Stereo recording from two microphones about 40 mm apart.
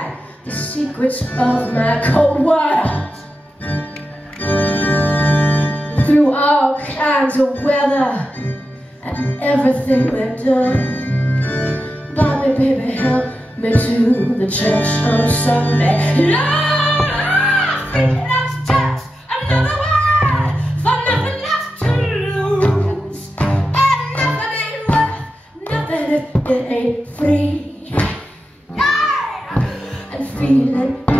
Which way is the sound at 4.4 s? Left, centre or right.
Left.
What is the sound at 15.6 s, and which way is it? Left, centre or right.
Music, left.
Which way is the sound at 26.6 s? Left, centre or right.
Left.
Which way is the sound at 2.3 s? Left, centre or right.
Left.